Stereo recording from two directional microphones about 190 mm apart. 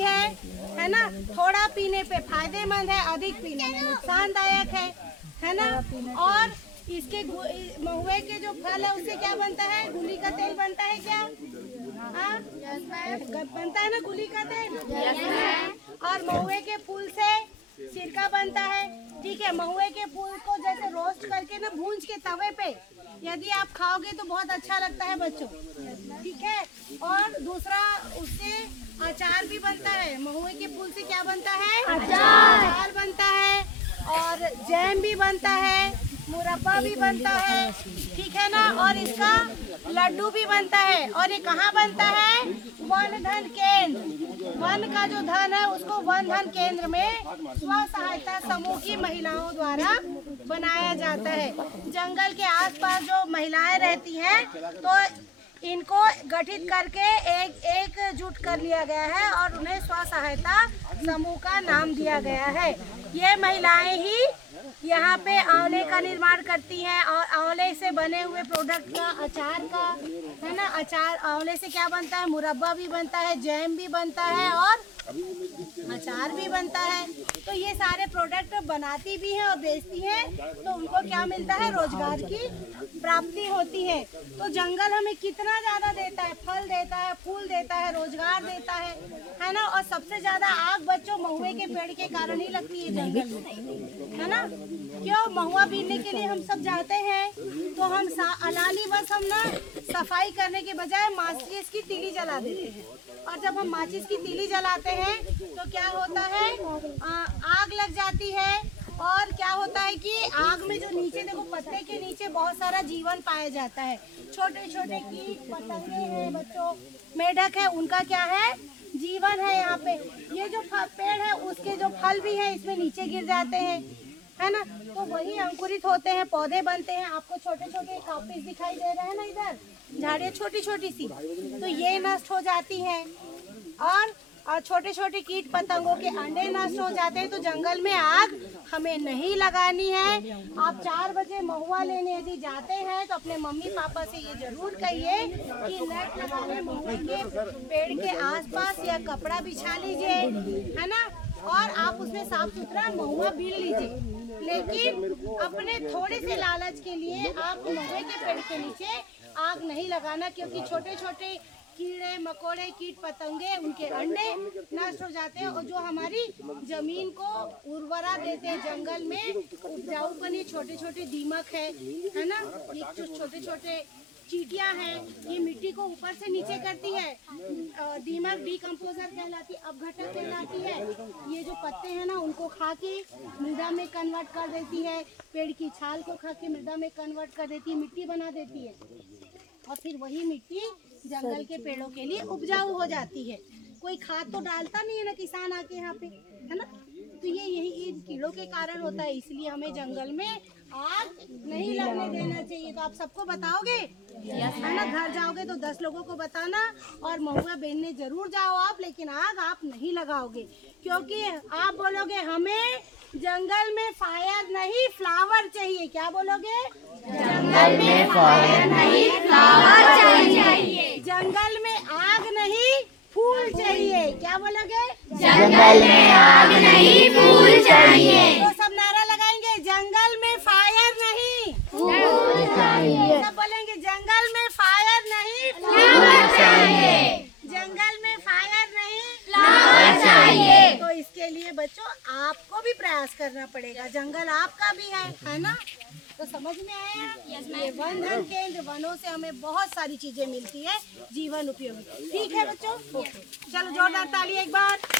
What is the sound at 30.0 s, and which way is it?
Speech, 55° left (ahead or behind).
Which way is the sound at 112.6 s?
15° left (ahead or behind).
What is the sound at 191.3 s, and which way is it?
A woman's voice, 30° left (ahead or behind).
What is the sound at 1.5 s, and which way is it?
Speech, 20° right (ahead or behind).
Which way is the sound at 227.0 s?
75° left (ahead or behind).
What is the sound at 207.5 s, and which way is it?
A woman's voice, 15° left (ahead or behind).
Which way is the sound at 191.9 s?
15° left (ahead or behind).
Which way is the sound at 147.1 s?
Centre (ahead or behind).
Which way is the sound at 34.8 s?
5° right (ahead or behind).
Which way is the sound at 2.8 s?
10° right (ahead or behind).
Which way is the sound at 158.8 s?
Centre (ahead or behind).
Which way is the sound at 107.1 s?
25° right (ahead or behind).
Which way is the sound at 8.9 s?
40° left (ahead or behind).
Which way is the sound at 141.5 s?
5° right (ahead or behind).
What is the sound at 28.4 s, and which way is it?
Speech, 50° left (ahead or behind).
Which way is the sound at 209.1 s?
10° left (ahead or behind).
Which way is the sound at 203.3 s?
20° left (ahead or behind).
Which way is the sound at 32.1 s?
20° left (ahead or behind).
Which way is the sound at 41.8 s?
10° right (ahead or behind).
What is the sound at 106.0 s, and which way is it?
Speech, 15° right (ahead or behind).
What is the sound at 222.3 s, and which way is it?
A child's voice, 5° left (ahead or behind).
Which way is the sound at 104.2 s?
10° right (ahead or behind).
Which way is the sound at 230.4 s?
15° left (ahead or behind).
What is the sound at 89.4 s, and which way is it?
Speech, 5° right (ahead or behind).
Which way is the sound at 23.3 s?
5° right (ahead or behind).